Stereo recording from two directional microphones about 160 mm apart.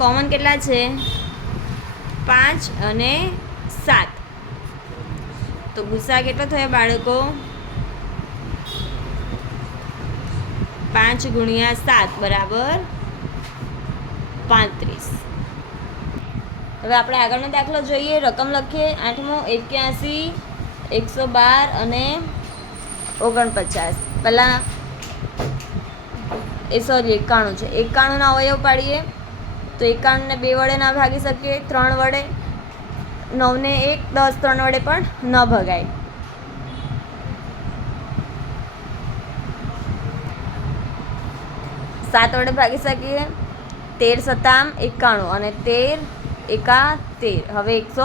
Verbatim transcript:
Common કેટલા છે? પાંચ અને સાત. તો ગુસા કેટલો થયો બાળકો? પાંચ ગુણ્યા સાત બરાબર પાંત્રીસ. હવે આપણે આગળનો દાખલો જોઈએ. રકમ લખીએ. આઠમો એક્યાસી, એકસો બાર અને ઓગણપચાસ. પહેલાં એ સોરી એકાણું છે. એકાણુંના અવયવ પાડીએ તો એકાણુંને બે વડે ના ભાગી શકીએ, ત્રણ વડે. નવને એક, દસ ત્રણ વડે પણ ન ભગાય. સાત વડે ભાગી શકીએ. તેર સત્તામ એકાણું અને તેર એકા તેર. હવે એકસો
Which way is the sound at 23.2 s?
20° left (ahead or behind).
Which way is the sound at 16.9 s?
30° left (ahead or behind).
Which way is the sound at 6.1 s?
65° left (ahead or behind).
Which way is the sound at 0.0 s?
60° left (ahead or behind).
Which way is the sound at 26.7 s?
30° left (ahead or behind).